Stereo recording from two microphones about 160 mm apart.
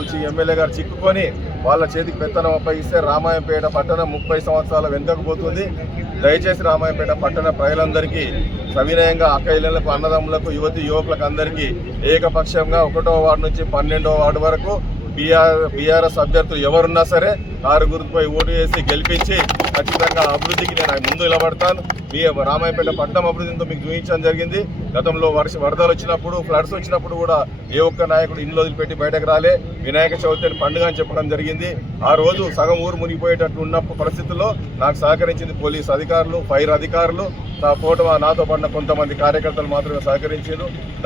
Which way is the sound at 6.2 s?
20° right (ahead or behind).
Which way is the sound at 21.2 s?
15° right (ahead or behind).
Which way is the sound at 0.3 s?
20° right (ahead or behind).